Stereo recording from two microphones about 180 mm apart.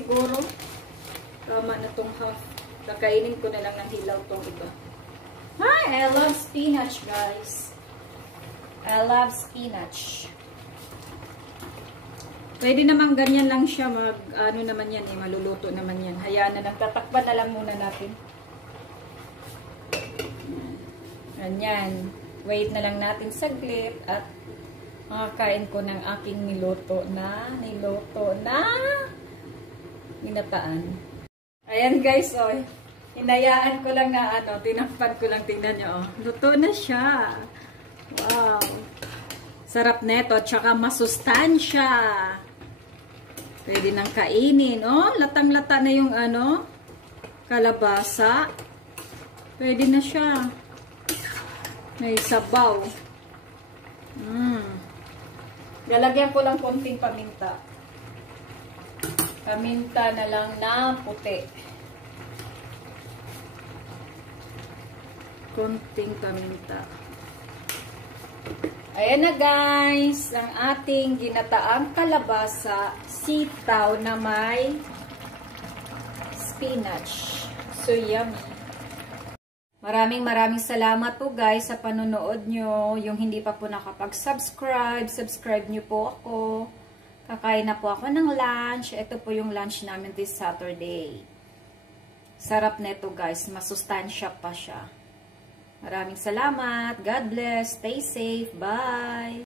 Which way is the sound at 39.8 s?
80° left.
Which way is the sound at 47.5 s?
85° left.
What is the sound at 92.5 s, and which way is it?
A woman's voice, centre (ahead or behind).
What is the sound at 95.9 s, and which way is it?
A woman's voice, 5° right (ahead or behind).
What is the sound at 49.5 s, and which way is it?
A woman's voice, 90° left.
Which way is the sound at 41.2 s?
90° left.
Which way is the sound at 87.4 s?
5° right (ahead or behind).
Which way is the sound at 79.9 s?
Centre (ahead or behind).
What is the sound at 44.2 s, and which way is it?
A woman's voice, 90° left.